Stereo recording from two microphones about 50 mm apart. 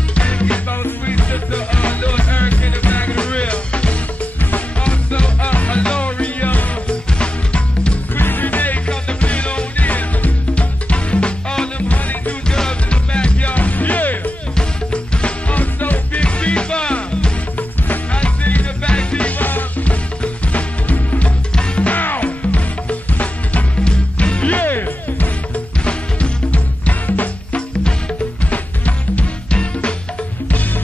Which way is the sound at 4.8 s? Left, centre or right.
Left.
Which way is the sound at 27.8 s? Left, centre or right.
Centre.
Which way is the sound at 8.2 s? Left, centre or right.
Left.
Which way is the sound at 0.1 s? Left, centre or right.
Left.